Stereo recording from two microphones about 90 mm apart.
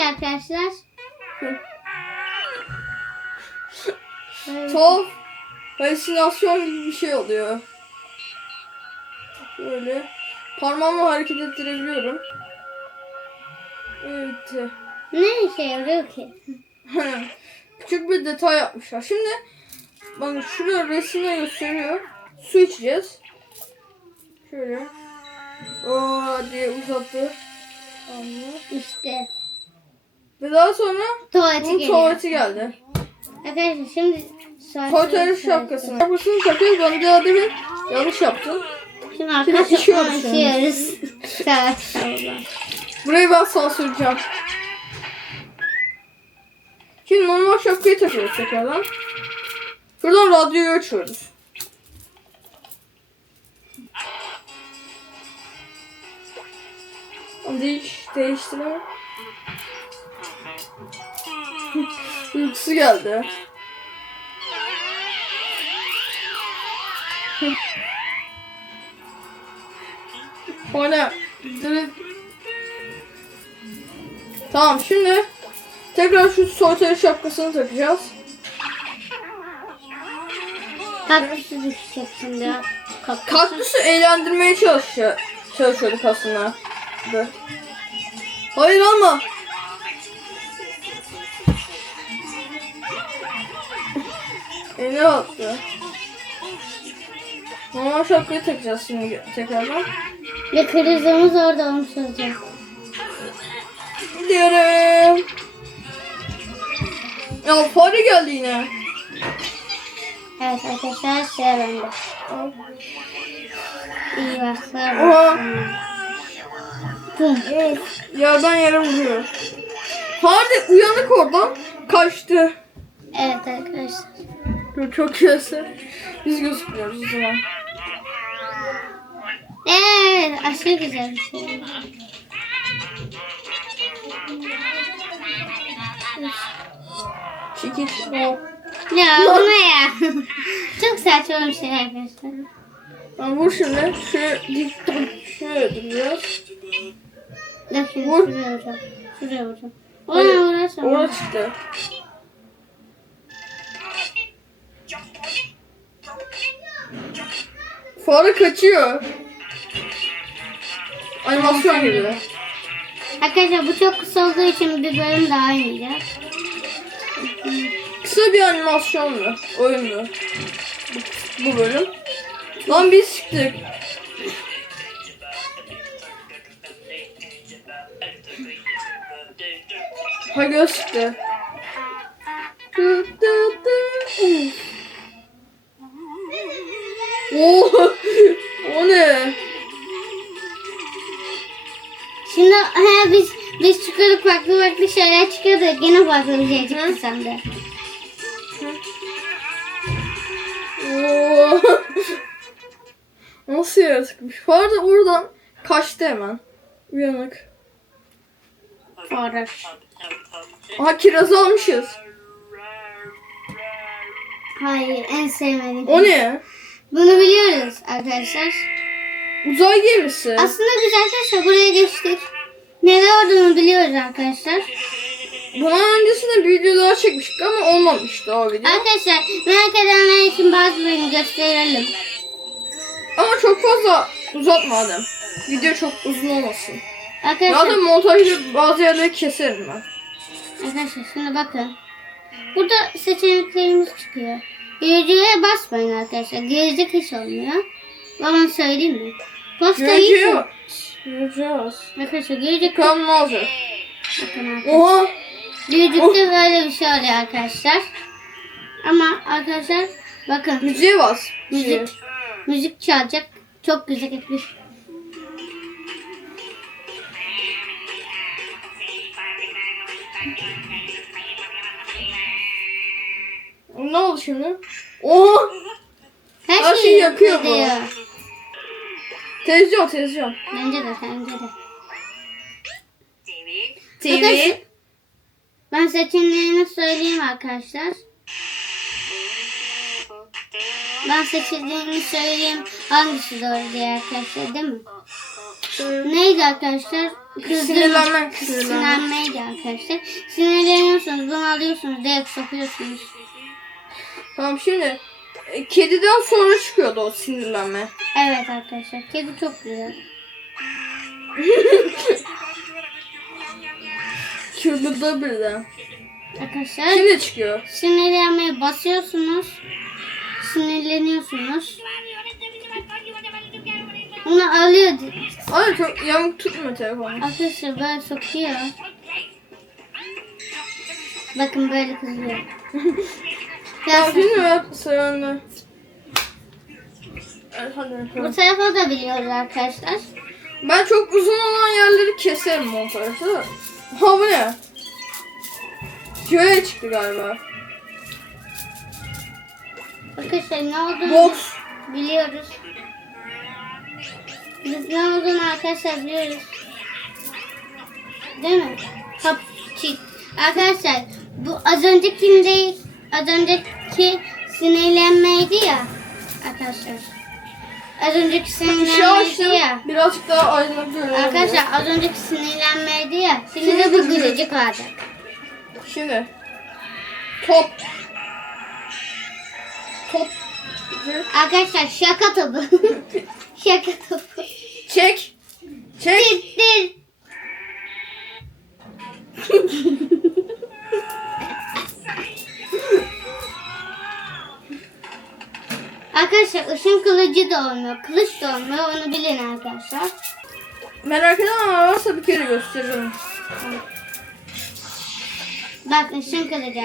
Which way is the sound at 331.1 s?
5° right (ahead or behind).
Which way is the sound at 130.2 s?
5° right (ahead or behind).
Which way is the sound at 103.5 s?
5° left (ahead or behind).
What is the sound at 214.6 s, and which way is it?
Speech, 5° right (ahead or behind).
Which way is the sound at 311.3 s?
5° right (ahead or behind).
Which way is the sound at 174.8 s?
Centre (ahead or behind).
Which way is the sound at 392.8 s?
5° left (ahead or behind).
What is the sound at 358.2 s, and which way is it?
Children playing, centre (ahead or behind).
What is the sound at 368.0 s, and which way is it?
A child's voice, 5° right (ahead or behind).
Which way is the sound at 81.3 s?
5° left (ahead or behind).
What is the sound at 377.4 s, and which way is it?
Music, 5° left (ahead or behind).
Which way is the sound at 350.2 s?
10° right (ahead or behind).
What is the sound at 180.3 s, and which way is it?
Speech, centre (ahead or behind).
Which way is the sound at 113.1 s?
5° right (ahead or behind).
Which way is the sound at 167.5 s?
Centre (ahead or behind).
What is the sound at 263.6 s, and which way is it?
A child's voice, 5° right (ahead or behind).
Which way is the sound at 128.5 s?
Centre (ahead or behind).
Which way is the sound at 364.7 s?
5° right (ahead or behind).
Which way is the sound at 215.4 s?
5° right (ahead or behind).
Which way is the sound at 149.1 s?
10° right (ahead or behind).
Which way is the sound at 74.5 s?
Centre (ahead or behind).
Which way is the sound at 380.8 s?
10° left (ahead or behind).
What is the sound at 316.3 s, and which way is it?
A child's voice, 5° right (ahead or behind).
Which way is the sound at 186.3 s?
30° right (ahead or behind).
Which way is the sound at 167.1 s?
5° right (ahead or behind).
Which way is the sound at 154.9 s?
Centre (ahead or behind).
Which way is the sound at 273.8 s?
Centre (ahead or behind).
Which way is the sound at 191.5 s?
Centre (ahead or behind).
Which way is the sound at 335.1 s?
5° right (ahead or behind).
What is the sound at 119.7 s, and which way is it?
A child's voice, 5° right (ahead or behind).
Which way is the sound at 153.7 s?
Centre (ahead or behind).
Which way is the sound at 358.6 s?
Centre (ahead or behind).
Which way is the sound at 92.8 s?
5° left (ahead or behind).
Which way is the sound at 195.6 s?
Centre (ahead or behind).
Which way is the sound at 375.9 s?
5° left (ahead or behind).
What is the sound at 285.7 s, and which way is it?
A child's voice, 5° right (ahead or behind).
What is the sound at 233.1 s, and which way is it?
Speech, centre (ahead or behind).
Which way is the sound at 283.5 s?
Centre (ahead or behind).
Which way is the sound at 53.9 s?
5° left (ahead or behind).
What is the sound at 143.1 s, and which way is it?
A child's voice, 5° right (ahead or behind).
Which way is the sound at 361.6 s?
5° right (ahead or behind).